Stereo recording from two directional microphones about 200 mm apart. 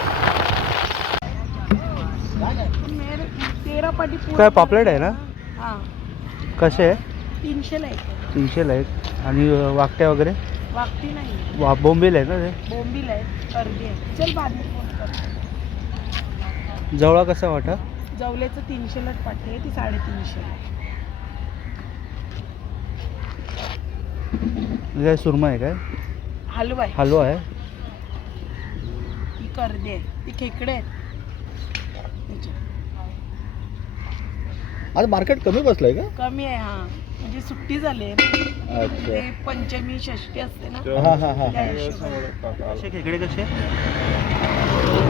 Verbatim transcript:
काय पापलेट आहे ना? हां. कसे आहे? तीनशेला एक. तीनशेला एक. आणि वाकट्या वगैरे? वाकटी नाही. वा बोंबील आहे ना ते? बोंबील आहे, अर्धी आहे. चल बाद में फोन कर. जवळा कसा वाटा? जवल्याचं तीनशेलाच पाठी आहे, ती साडेतीनशे. काय सुरमा आहे काय? हलवा आहे. हलवा आहे. ही कर्दी आहे, ती खेकडे आहेत. आज मार्केट कमी बसलंय का? कमी आहे हा, म्हणजे सुट्टी झाली आहे. अच्छा. ते पंचमी षष्टी असते ना. हा हा हा. खेकडे कसे?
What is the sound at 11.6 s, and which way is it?
Speech, 5° left (ahead or behind).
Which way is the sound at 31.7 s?
50° right (ahead or behind).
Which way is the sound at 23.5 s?
25° left (ahead or behind).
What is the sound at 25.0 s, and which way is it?
A man's voice, 5° left (ahead or behind).